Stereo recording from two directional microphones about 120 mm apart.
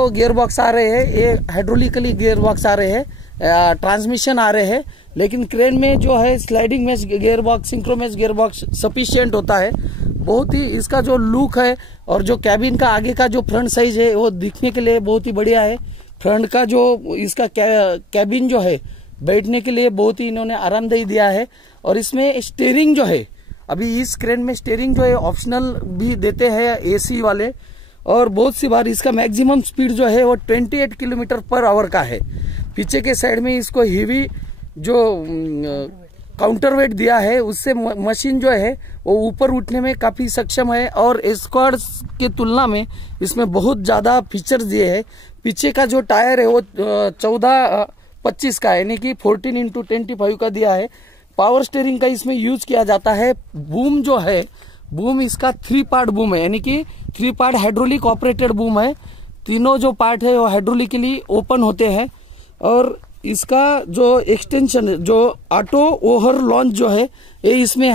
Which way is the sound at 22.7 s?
45° left (ahead or behind).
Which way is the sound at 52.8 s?
35° left (ahead or behind).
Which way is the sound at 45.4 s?
35° left (ahead or behind).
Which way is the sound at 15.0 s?
60° left (ahead or behind).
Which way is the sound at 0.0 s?
30° left (ahead or behind).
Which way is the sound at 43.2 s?
30° left (ahead or behind).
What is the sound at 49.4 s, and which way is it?
Speech, 45° left (ahead or behind).